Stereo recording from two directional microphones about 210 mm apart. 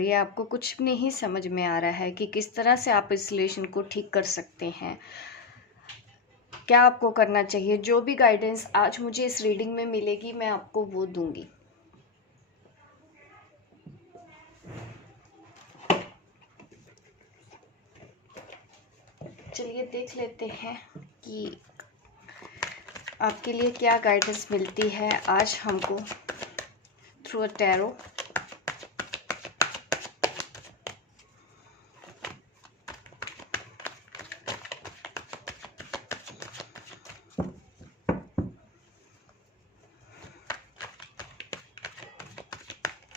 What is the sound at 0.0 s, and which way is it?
Speech, 50° left (ahead or behind).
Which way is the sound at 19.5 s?
50° left (ahead or behind).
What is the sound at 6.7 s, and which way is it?
Speech, 50° left (ahead or behind).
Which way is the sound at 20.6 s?
45° left (ahead or behind).